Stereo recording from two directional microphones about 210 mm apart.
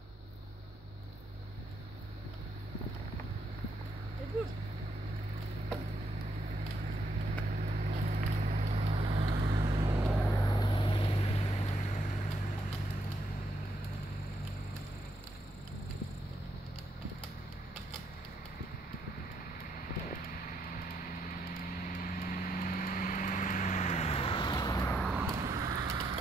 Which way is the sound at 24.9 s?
Centre (ahead or behind).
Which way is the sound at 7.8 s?
35° right (ahead or behind).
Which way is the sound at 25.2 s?
15° right (ahead or behind).